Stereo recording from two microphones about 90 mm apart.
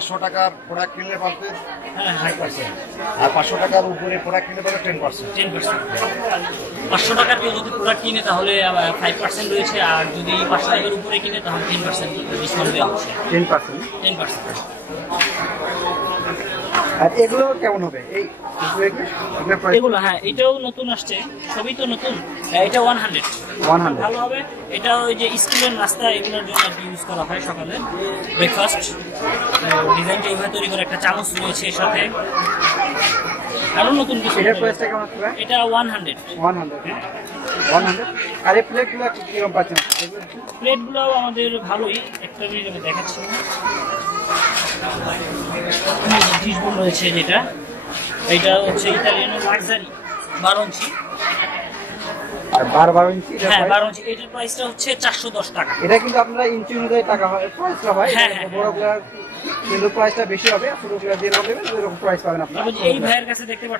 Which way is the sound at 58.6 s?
20° right (ahead or behind).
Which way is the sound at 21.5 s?
15° left (ahead or behind).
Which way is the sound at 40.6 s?
25° left (ahead or behind).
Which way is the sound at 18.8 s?
20° right (ahead or behind).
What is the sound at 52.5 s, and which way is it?
Speech, 20° right (ahead or behind).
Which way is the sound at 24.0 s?
20° left (ahead or behind).